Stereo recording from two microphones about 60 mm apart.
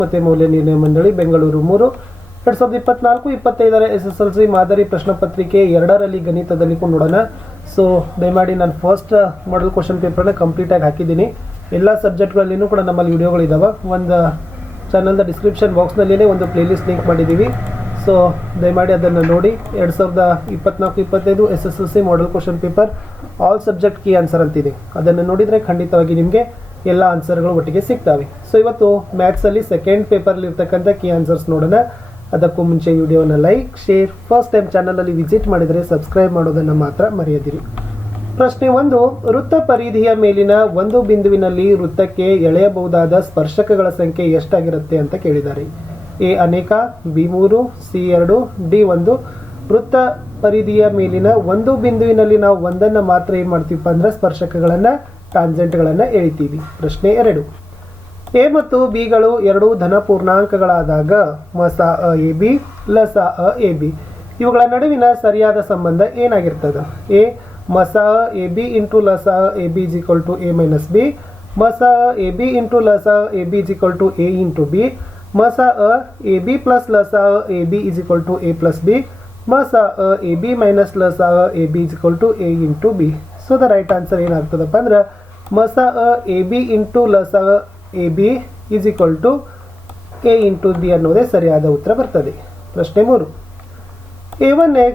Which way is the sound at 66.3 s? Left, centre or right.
Centre.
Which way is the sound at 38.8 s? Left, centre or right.
Centre.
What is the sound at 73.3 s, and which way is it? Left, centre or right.
Speech, right.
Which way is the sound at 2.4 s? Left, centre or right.
Centre.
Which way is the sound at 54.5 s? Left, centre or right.
Centre.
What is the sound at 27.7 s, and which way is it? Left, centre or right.
Speech, right.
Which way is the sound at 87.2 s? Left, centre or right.
Centre.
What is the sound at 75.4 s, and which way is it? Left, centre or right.
Speech, centre.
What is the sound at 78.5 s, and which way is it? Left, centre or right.
Speech, centre.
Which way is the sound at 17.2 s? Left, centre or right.
Right.